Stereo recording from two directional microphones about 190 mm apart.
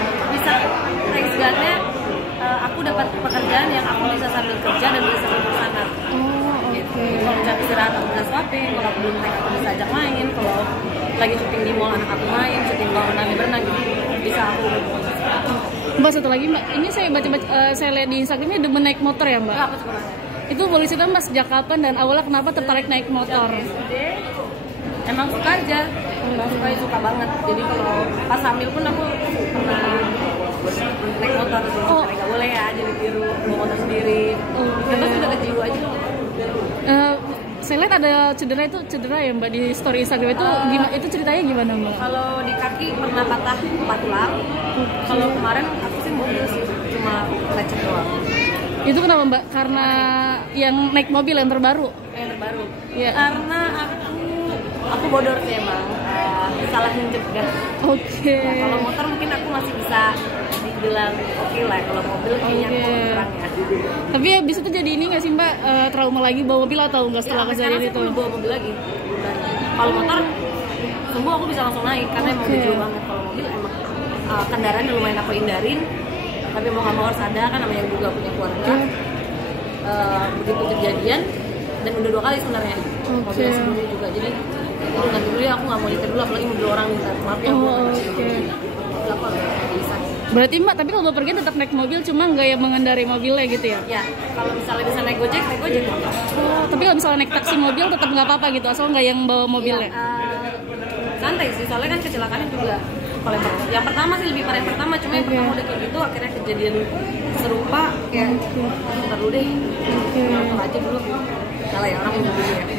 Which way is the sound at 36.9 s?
55° right (ahead or behind).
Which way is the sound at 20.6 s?
55° right (ahead or behind).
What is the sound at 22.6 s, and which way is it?
A woman's voice, 50° right (ahead or behind).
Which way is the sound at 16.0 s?
50° right (ahead or behind).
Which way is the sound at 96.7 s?
55° right (ahead or behind).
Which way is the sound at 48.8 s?
55° right (ahead or behind).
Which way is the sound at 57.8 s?
50° right (ahead or behind).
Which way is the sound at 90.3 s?
50° right (ahead or behind).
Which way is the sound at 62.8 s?
50° right (ahead or behind).